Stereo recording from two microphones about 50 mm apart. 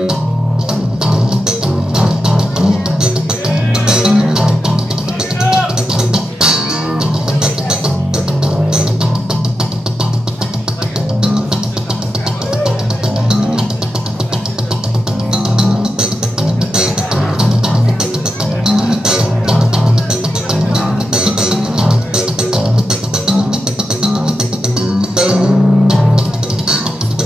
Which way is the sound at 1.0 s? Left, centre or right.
Centre.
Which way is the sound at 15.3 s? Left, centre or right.
Centre.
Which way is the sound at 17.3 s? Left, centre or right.
Centre.